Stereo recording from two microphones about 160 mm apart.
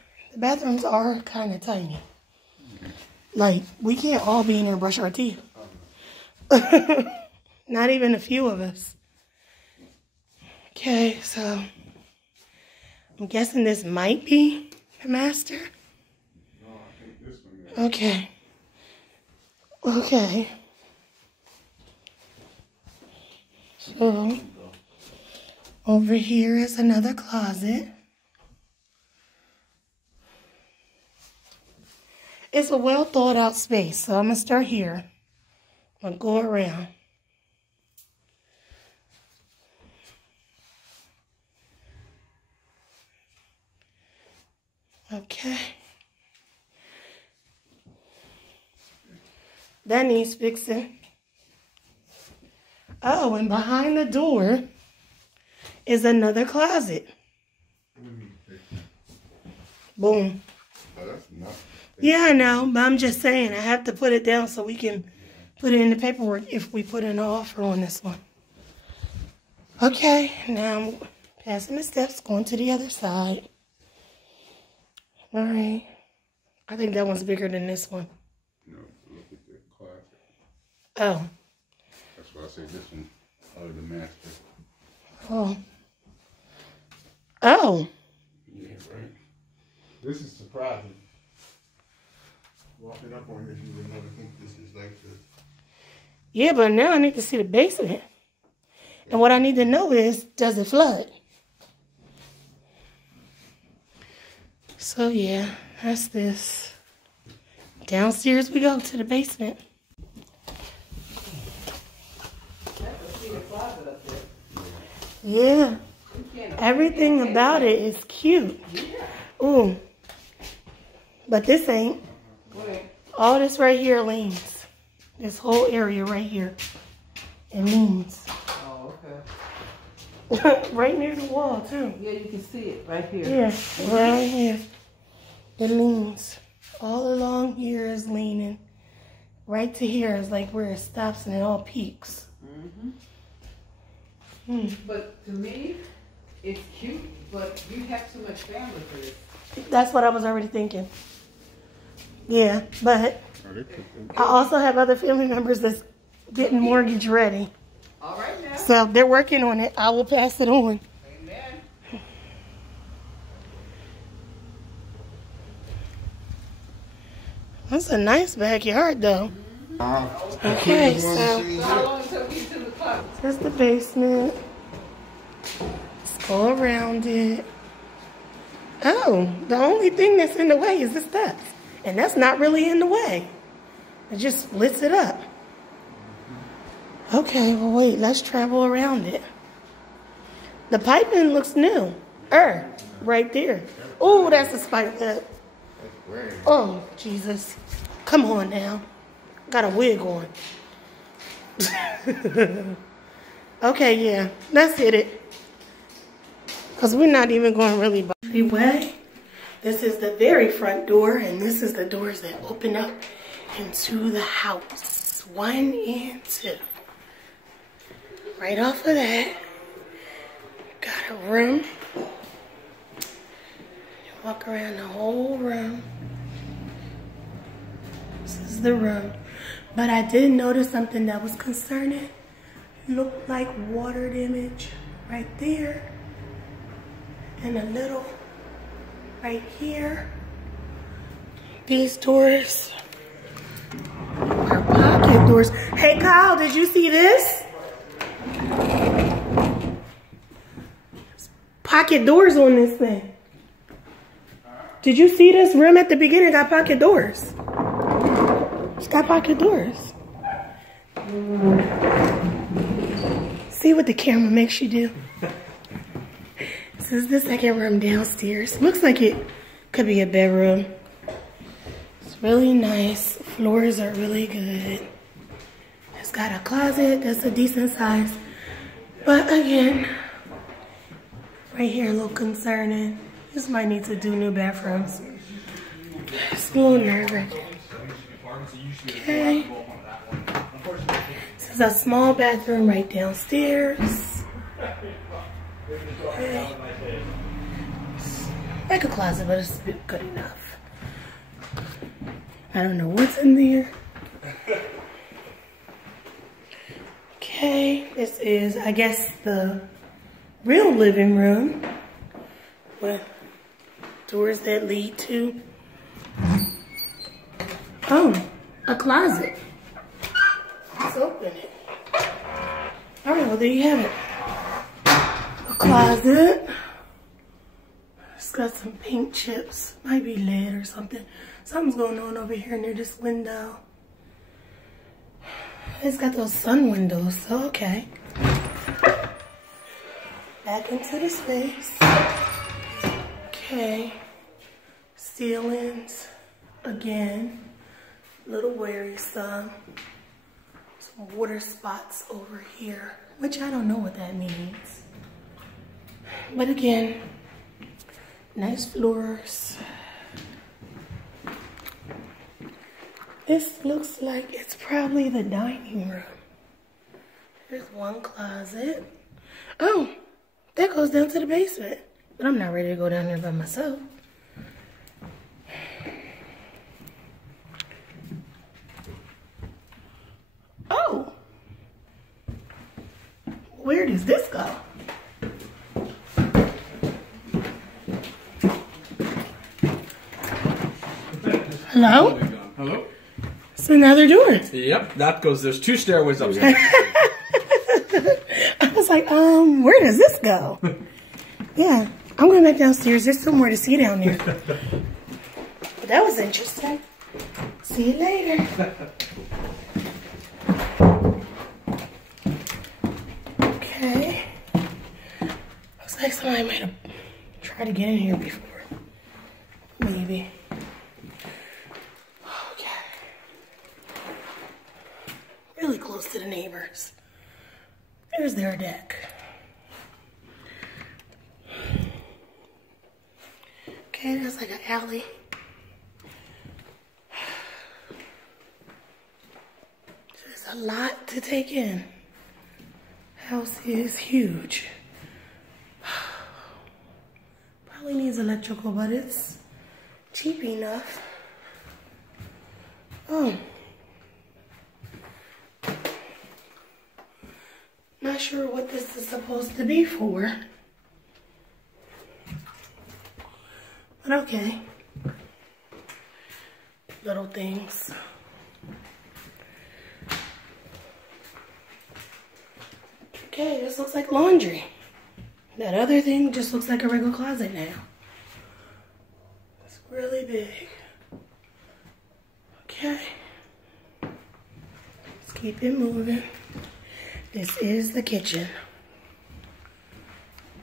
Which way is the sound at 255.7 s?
10° right (ahead or behind).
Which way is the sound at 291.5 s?
10° right (ahead or behind).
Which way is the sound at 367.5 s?
5° right (ahead or behind).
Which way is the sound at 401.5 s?
20° right (ahead or behind).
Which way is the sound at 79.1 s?
5° right (ahead or behind).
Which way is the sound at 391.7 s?
Centre (ahead or behind).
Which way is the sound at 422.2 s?
25° right (ahead or behind).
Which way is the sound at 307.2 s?
5° left (ahead or behind).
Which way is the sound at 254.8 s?
10° left (ahead or behind).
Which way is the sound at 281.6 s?
5° right (ahead or behind).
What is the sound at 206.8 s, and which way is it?
Speech, 20° right (ahead or behind).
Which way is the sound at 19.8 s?
20° right (ahead or behind).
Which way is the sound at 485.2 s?
15° right (ahead or behind).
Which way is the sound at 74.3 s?
40° right (ahead or behind).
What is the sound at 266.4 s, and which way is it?
A woman's voice, 10° right (ahead or behind).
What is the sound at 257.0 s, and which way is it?
Speech, 20° right (ahead or behind).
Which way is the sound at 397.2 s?
10° right (ahead or behind).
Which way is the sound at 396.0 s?
10° right (ahead or behind).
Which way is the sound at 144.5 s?
5° left (ahead or behind).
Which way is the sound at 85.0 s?
15° right (ahead or behind).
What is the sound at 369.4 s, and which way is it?
A woman's voice, 5° right (ahead or behind).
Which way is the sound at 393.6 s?
40° right (ahead or behind).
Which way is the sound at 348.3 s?
10° right (ahead or behind).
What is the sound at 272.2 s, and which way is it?
A woman's voice, 5° right (ahead or behind).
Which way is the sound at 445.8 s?
5° right (ahead or behind).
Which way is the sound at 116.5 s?
10° right (ahead or behind).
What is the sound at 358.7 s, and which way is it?
A woman's voice, centre (ahead or behind).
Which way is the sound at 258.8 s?
25° right (ahead or behind).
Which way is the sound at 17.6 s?
Centre (ahead or behind).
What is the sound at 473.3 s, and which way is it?
A woman's voice, 10° right (ahead or behind).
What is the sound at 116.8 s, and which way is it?
A woman's voice, 15° right (ahead or behind).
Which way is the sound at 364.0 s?
20° right (ahead or behind).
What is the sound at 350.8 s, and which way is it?
A woman's voice, 10° right (ahead or behind).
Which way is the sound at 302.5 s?
15° left (ahead or behind).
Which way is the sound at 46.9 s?
10° right (ahead or behind).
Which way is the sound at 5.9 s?
40° right (ahead or behind).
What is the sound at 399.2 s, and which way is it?
Speech, 25° right (ahead or behind).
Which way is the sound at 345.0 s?
Centre (ahead or behind).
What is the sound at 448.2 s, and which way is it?
A woman's voice, 15° right (ahead or behind).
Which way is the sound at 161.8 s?
15° right (ahead or behind).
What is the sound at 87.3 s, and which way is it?
Speech, 15° right (ahead or behind).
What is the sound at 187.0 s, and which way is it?
A woman's voice, 15° right (ahead or behind).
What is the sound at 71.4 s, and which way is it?
Speech, 15° right (ahead or behind).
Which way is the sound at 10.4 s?
5° right (ahead or behind).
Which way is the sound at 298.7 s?
Centre (ahead or behind).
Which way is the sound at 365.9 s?
10° right (ahead or behind).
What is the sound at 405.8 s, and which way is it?
A woman's voice, 10° right (ahead or behind).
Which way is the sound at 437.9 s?
Centre (ahead or behind).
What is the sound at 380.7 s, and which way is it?
Dog, 30° right (ahead or behind).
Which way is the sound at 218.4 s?
Centre (ahead or behind).